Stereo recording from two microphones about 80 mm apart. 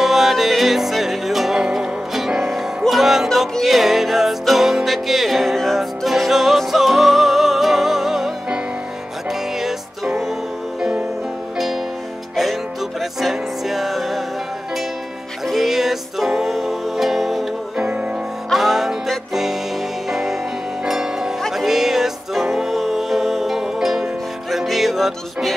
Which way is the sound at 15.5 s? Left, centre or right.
Centre.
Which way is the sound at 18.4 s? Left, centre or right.
Centre.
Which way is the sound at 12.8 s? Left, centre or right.
Centre.